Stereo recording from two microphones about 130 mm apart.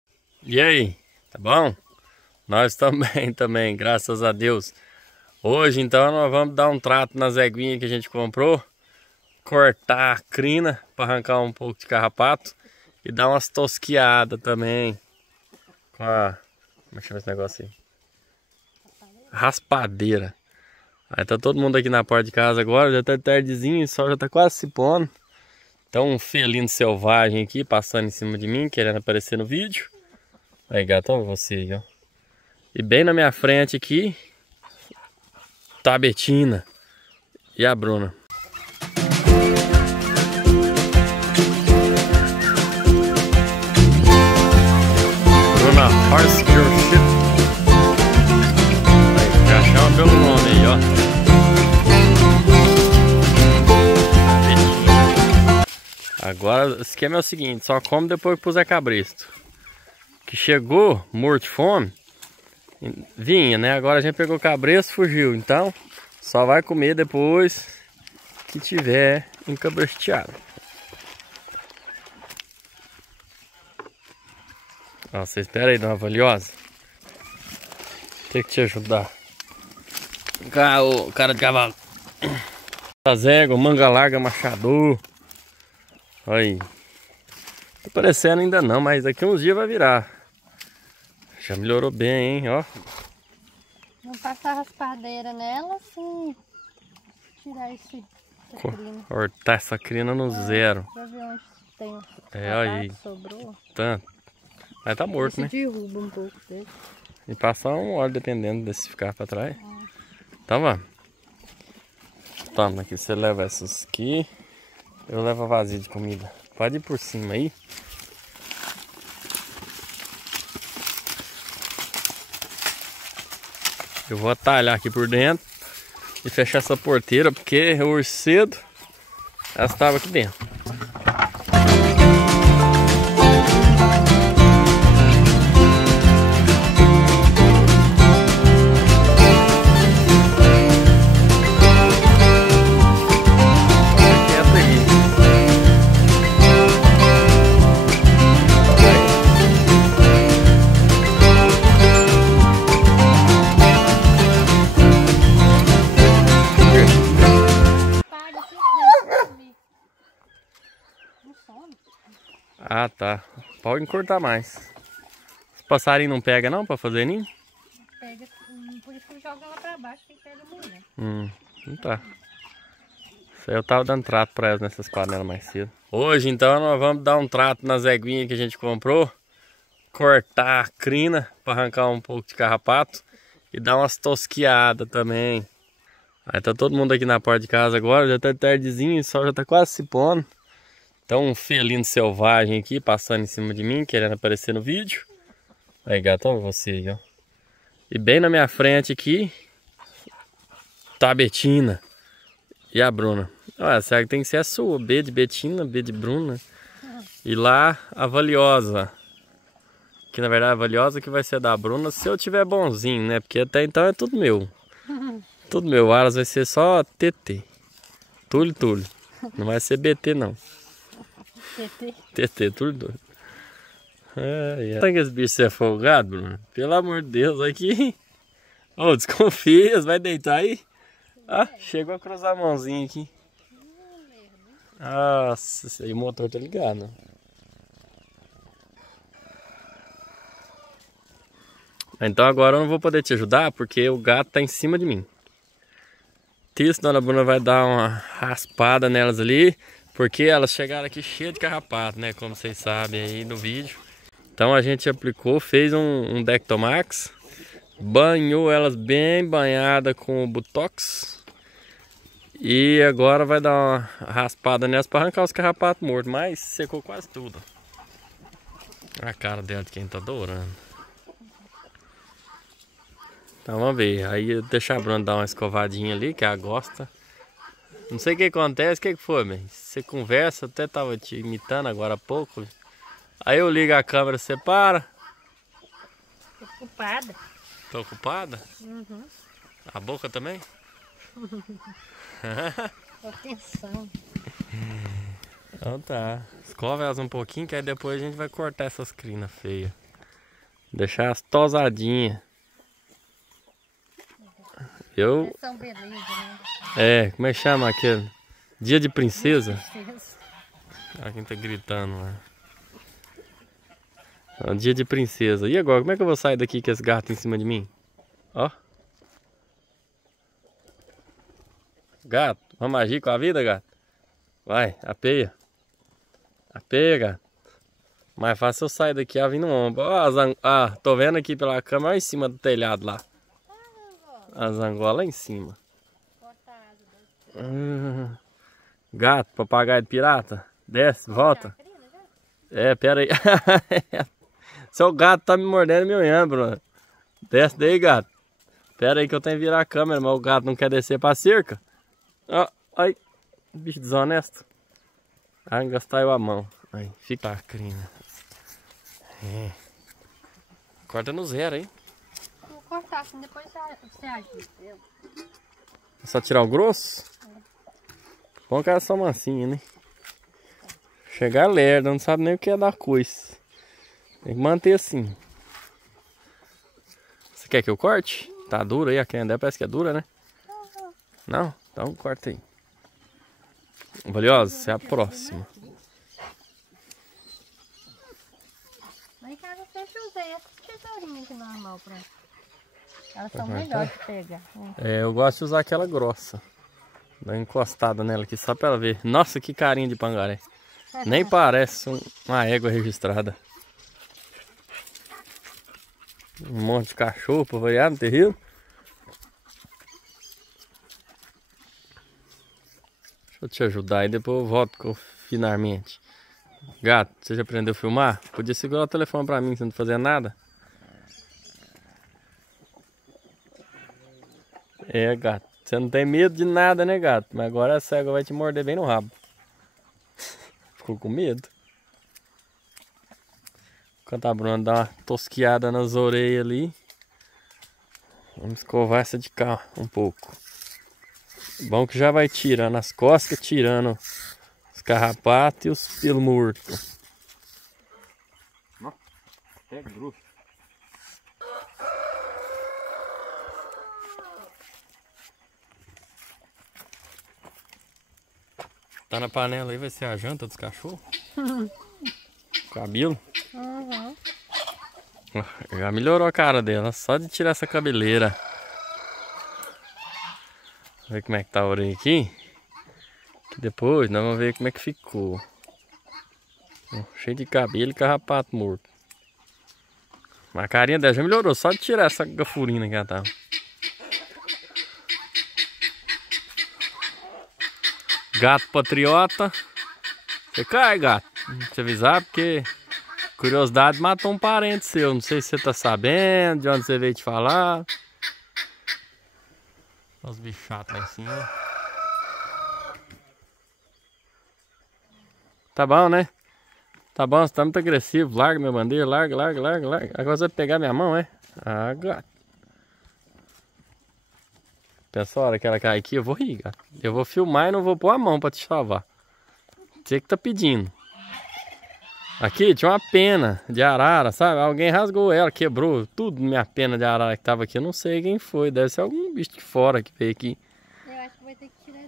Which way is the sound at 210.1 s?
15° left (ahead or behind).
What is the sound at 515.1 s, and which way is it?
Speech, 5° left (ahead or behind).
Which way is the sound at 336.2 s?
15° right (ahead or behind).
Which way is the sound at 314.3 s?
Centre (ahead or behind).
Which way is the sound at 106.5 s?
75° left (ahead or behind).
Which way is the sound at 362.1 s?
15° right (ahead or behind).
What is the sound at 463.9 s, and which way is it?
Chicken, 30° right (ahead or behind).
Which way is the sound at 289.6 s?
5° left (ahead or behind).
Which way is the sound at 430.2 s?
Centre (ahead or behind).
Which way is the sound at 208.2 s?
10° left (ahead or behind).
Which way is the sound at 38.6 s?
Centre (ahead or behind).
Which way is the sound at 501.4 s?
85° left.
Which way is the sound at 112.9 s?
15° right (ahead or behind).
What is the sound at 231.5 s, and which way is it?
Speech, 15° left (ahead or behind).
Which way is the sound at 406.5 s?
20° left (ahead or behind).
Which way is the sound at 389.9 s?
15° left (ahead or behind).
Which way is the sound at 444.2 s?
10° left (ahead or behind).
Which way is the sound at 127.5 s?
15° right (ahead or behind).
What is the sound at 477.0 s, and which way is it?
Speech, 5° left (ahead or behind).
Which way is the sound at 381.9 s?
20° left (ahead or behind).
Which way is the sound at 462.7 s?
20° right (ahead or behind).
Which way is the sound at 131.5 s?
Centre (ahead or behind).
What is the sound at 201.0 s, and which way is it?
Speech, centre (ahead or behind).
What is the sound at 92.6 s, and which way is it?
Speech, 30° left (ahead or behind).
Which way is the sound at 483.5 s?
90° right.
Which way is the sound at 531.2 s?
90° left.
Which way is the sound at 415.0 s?
15° right (ahead or behind).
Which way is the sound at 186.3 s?
Centre (ahead or behind).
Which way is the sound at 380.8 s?
Centre (ahead or behind).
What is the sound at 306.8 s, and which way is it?
Speech, centre (ahead or behind).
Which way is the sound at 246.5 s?
Centre (ahead or behind).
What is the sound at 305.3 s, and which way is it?
Speech, 10° right (ahead or behind).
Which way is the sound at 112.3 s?
5° right (ahead or behind).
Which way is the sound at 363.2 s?
20° left (ahead or behind).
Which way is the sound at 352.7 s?
15° left (ahead or behind).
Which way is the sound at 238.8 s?
90° right.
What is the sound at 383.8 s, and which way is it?
Speech, 10° left (ahead or behind).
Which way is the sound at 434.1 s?
Centre (ahead or behind).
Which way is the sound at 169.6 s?
15° right (ahead or behind).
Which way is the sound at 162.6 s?
10° right (ahead or behind).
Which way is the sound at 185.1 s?
20° left (ahead or behind).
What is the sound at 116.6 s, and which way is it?
Speech, 20° right (ahead or behind).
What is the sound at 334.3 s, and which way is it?
Speech, 5° left (ahead or behind).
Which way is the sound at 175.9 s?
Centre (ahead or behind).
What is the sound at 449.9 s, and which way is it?
Speech, 5° left (ahead or behind).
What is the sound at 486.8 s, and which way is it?
Goose, 10° right (ahead or behind).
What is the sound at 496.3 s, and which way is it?
Speech, 15° right (ahead or behind).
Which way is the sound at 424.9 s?
10° right (ahead or behind).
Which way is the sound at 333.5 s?
20° right (ahead or behind).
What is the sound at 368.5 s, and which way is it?
Speech, 10° right (ahead or behind).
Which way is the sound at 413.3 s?
Centre (ahead or behind).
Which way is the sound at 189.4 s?
30° right (ahead or behind).